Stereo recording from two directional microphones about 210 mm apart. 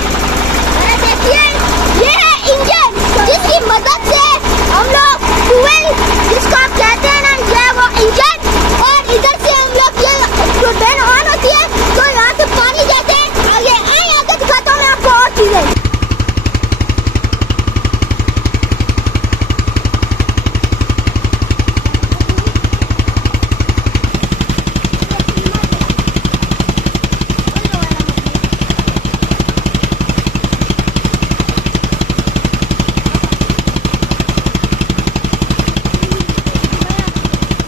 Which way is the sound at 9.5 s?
20° left (ahead or behind).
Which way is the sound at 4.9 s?
10° left (ahead or behind).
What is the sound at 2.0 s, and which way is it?
Splash, 25° left (ahead or behind).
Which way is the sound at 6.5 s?
5° right (ahead or behind).